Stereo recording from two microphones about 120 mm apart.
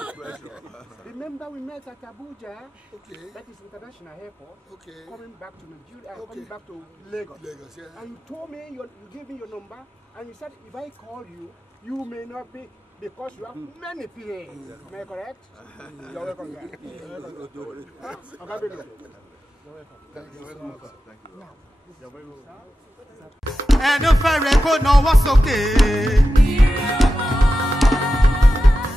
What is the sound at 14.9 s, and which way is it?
Speech, 5° left (ahead or behind).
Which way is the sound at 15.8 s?
5° left (ahead or behind).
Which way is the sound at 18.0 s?
10° right (ahead or behind).